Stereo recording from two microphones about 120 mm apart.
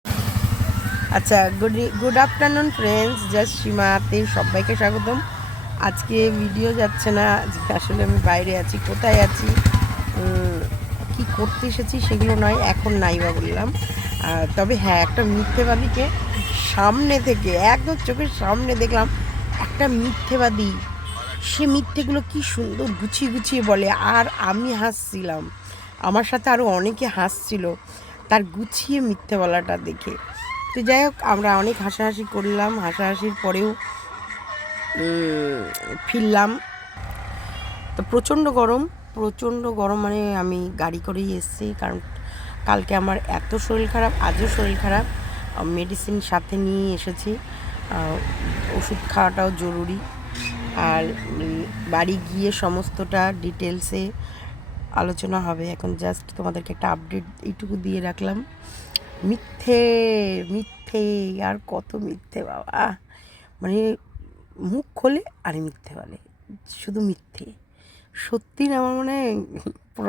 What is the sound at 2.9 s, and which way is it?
Speech, 20° left (ahead or behind).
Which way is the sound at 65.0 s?
15° right (ahead or behind).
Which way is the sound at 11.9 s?
15° right (ahead or behind).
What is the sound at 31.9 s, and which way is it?
Speech, 5° right (ahead or behind).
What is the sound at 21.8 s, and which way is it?
Speech, 10° right (ahead or behind).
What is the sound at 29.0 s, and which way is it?
Speech, 15° right (ahead or behind).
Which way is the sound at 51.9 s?
10° right (ahead or behind).